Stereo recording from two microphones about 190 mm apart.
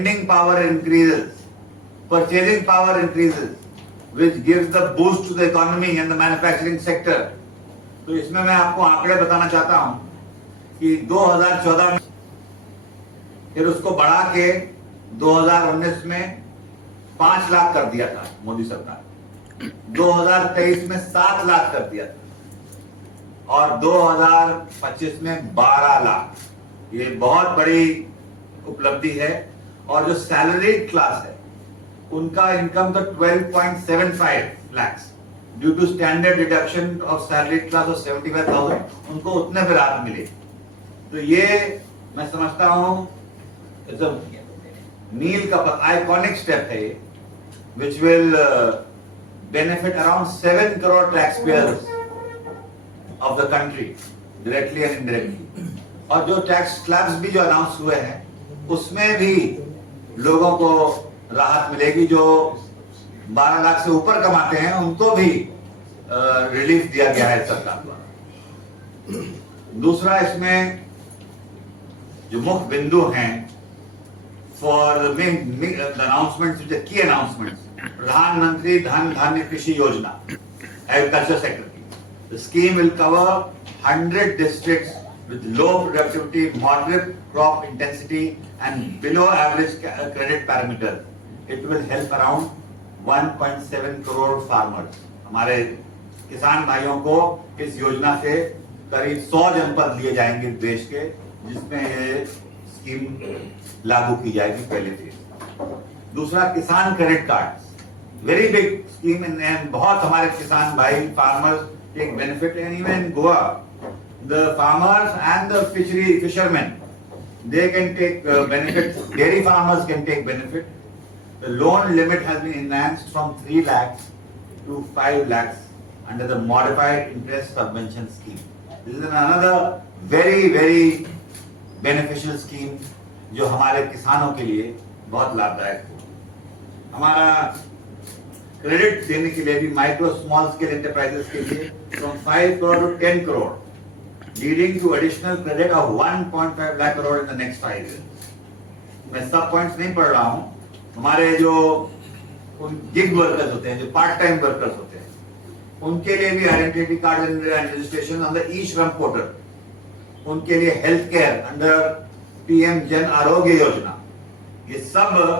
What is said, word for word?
Spending power increases, purchasing power increases, which gives the boost to the economy and the manufacturing sector. तो इसमें मैं आपको आंकड़े बताना चाहता हूं कि दो हज़ार चौदह में फिर उसको बढ़ा के दो हज़ार उन्नीस में पांच लाख कर दिया था मोदी सरकार, दो हज़ार तेईस में सात लाख कर दिया था और दो हज़ार पच्चीस में बारह लाख। ये बहुत बड़ी उपलब्धि है। और जो सैलरीड क्लास है उनका इनकम तो बारह पॉइंट सात पाँच lakh due to standard deduction of salaried class of पचहत्तर हज़ार, उनको उतने में राहत मिले। तो ये मैं समझता हूं मील का आइकॉनिक स्टेप है ये, which will uh, benefit around seven crore taxpayers of the country directly and indirectly। और जो टैक्स स्लैब्स भी जो अनाउंस हुए हैं उसमें भी लोगों को राहत मिलेगी। जो बारह लाख से ऊपर कमाते हैं उनको भी रिलीफ दिया गया है सरकार द्वारा। दूसरा इसमें जो मुख्य बिंदु हैं फॉर द मेन अनाउंसमेंट्स, की अनाउंसमेंट्स, प्रधानमंत्री धन धान्य कृषि योजना, एग्रीकल्चर सेक्टर की scheme will cover hundred districts with low productivity, moderate crop intensity and below average credit parameters. It will help around one point seven crore farmers. हमारे किसान भाइयों को इस योजना से करीब सौ जनपद लिए जाएंगे देश के, जिसमें ये स्कीम लागू की जाएगी पहले फेज। दूसरा किसान credit card, very big scheme and बहुत हमारे किसान भाई farmers take benefit. And even in Goa the farmers and the fishery fishermen, they can take uh, benefit. Dairy farmers can take benefit. The loan limit has been enhanced from three lakhs to five lakhs under the modified interest subvention scheme. This is another very very beneficial scheme जो हमारे किसानों के लिए बहुत लाभदायक है। हमारा credit देने के लिए भी माइक्रो स्मॉल स्केल एंटरप्राइजेस के लिए from five crore to ten crore, leading to additional credit of one point five lakh crore in the next five years. मैं सब पॉइंट्स नहीं पढ़ रहा हूँ। हमारे जो गिग वर्कर्स होते हैं, जो पार्ट टाइम वर्कर्स होते हैं, उनके लिए भी identity card and registration on the ई श्रम पोर्टल, उनके लिए health care under PM Jan Arogya Yojana, ये सब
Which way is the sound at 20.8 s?
45° right (ahead or behind).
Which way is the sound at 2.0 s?
45° right (ahead or behind).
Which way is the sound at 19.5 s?
Centre (ahead or behind).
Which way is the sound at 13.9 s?
45° right (ahead or behind).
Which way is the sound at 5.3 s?
45° right (ahead or behind).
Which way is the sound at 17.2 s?
45° right (ahead or behind).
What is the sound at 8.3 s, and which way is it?
A man's voice, 45° right (ahead or behind).